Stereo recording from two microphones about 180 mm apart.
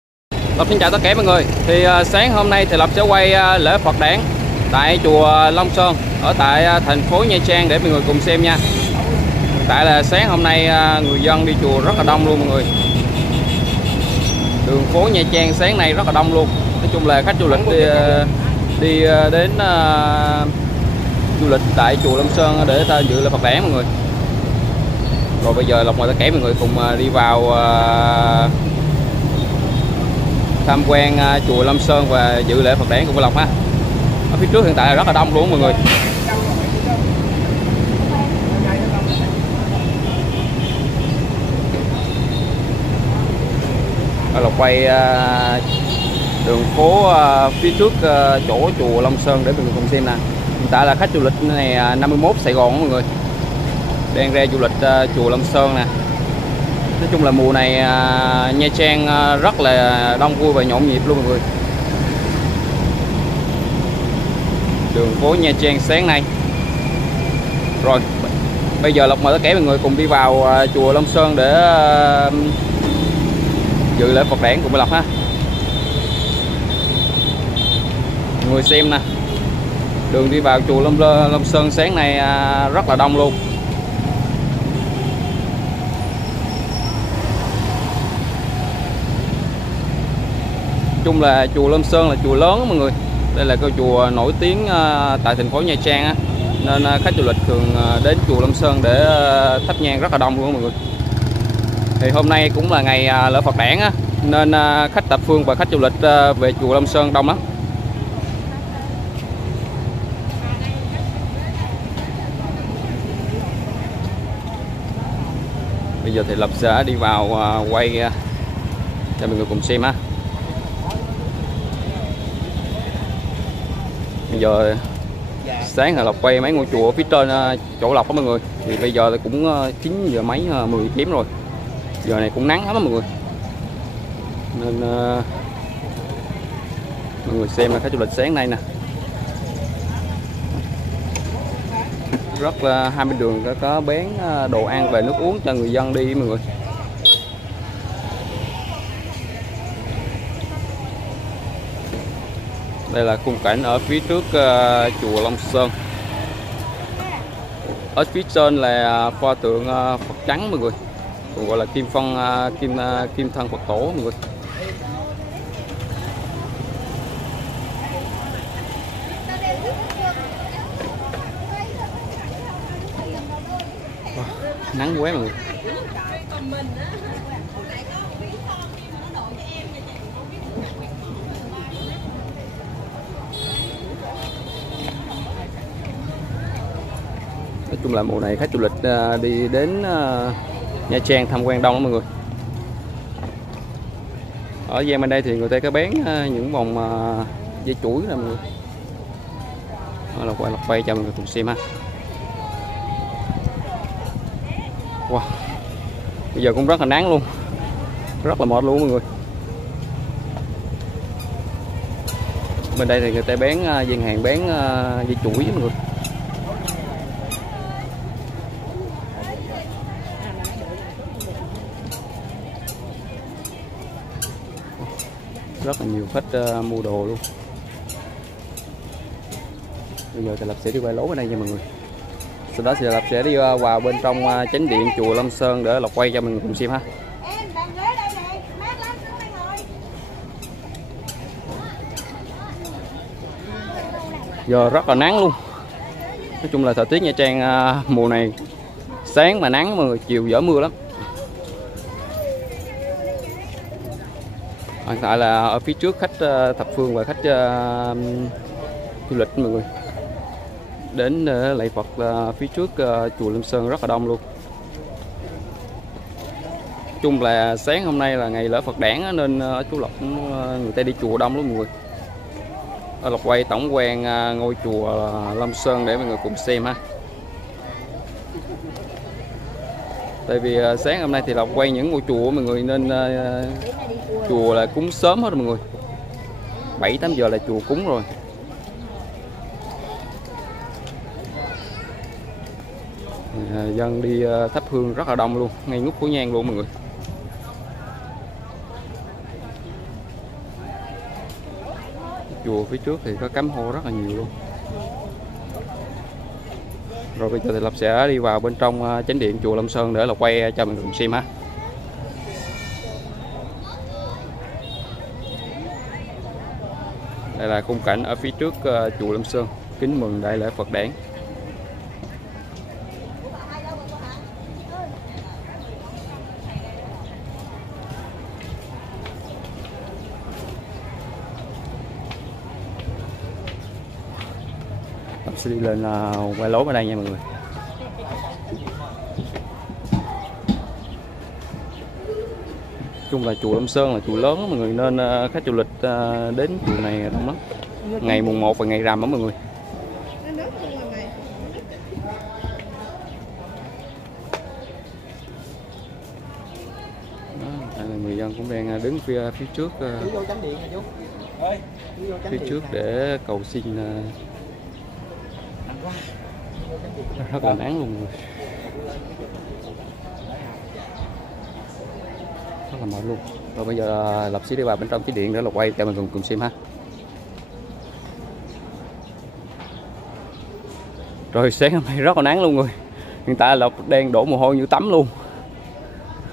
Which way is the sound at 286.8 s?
10° right (ahead or behind).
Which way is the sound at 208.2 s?
10° right (ahead or behind).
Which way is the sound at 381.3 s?
10° right (ahead or behind).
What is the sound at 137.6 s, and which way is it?
Speech, 10° right (ahead or behind).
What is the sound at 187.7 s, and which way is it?
Speech, 15° right (ahead or behind).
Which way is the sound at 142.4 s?
5° right (ahead or behind).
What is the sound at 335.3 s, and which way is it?
Speech, 10° right (ahead or behind).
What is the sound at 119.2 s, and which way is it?
Speech, 5° right (ahead or behind).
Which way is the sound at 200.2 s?
10° right (ahead or behind).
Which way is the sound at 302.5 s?
5° right (ahead or behind).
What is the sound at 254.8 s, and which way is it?
Speech, 5° right (ahead or behind).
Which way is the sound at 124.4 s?
5° right (ahead or behind).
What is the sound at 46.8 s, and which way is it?
Speech, 5° right (ahead or behind).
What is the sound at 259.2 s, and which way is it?
Speech, 10° right (ahead or behind).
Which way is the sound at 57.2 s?
5° right (ahead or behind).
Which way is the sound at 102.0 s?
Centre (ahead or behind).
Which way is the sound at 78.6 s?
5° right (ahead or behind).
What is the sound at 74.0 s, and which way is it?
Speech, 5° right (ahead or behind).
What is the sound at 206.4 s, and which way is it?
Speech, 5° right (ahead or behind).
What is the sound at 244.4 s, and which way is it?
Speech, 10° right (ahead or behind).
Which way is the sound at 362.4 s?
5° right (ahead or behind).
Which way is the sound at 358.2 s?
Centre (ahead or behind).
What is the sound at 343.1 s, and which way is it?
Speech, 10° right (ahead or behind).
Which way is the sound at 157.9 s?
Centre (ahead or behind).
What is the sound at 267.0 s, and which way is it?
Speech, centre (ahead or behind).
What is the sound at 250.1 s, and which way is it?
Speech, 5° right (ahead or behind).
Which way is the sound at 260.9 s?
5° right (ahead or behind).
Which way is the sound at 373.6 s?
20° right (ahead or behind).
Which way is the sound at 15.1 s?
5° right (ahead or behind).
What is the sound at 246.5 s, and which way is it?
Speech, 5° right (ahead or behind).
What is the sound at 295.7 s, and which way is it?
Speech, centre (ahead or behind).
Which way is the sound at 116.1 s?
Centre (ahead or behind).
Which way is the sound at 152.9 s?
5° right (ahead or behind).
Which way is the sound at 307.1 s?
5° right (ahead or behind).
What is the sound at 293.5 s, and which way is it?
Speech, 5° right (ahead or behind).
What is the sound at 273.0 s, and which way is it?
Speech, centre (ahead or behind).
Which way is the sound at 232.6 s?
15° right (ahead or behind).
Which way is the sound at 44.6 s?
10° right (ahead or behind).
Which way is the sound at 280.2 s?
5° right (ahead or behind).